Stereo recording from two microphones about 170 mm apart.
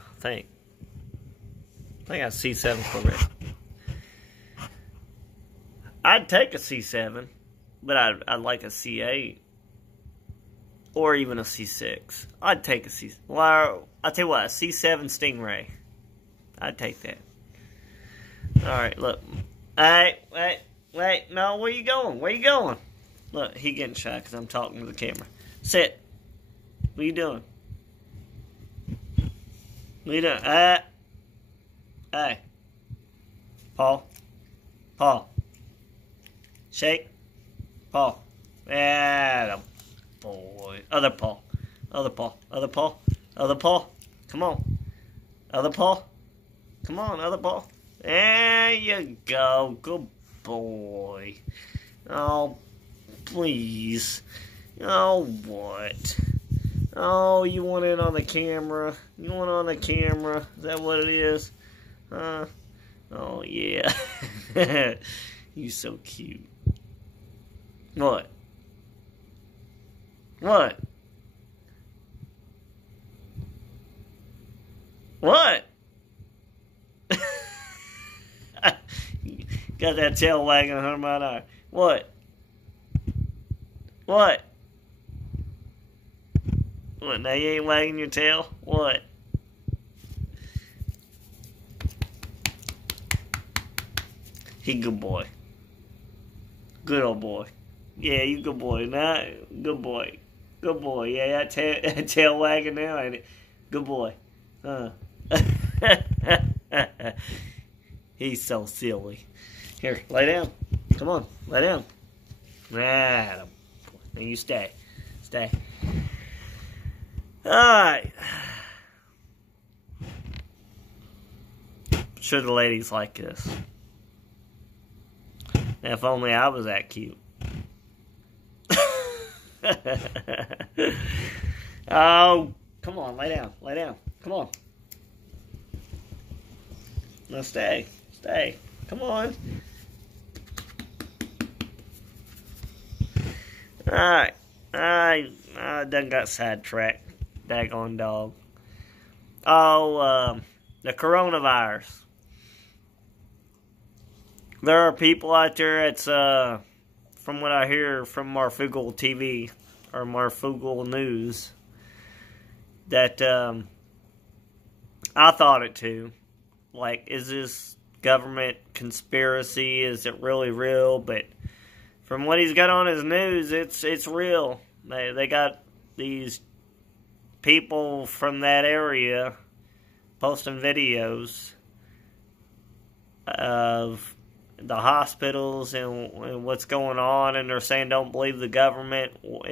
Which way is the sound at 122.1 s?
15° left (ahead or behind).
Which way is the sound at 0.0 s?
Centre (ahead or behind).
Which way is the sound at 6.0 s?
10° left (ahead or behind).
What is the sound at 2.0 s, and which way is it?
Speech, centre (ahead or behind).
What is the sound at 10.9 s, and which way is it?
Speech, 10° left (ahead or behind).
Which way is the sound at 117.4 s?
15° left (ahead or behind).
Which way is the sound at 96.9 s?
10° left (ahead or behind).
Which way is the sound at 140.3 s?
20° left (ahead or behind).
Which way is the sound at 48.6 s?
15° left (ahead or behind).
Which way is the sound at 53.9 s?
20° left (ahead or behind).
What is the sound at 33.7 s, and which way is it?
Speech, centre (ahead or behind).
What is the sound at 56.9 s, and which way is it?
Speech, 20° left (ahead or behind).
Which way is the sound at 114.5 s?
20° left (ahead or behind).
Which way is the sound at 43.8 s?
15° left (ahead or behind).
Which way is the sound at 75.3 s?
20° left (ahead or behind).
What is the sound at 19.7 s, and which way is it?
Speech, 15° left (ahead or behind).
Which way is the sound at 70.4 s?
20° left (ahead or behind).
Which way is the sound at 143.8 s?
5° left (ahead or behind).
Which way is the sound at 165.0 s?
10° left (ahead or behind).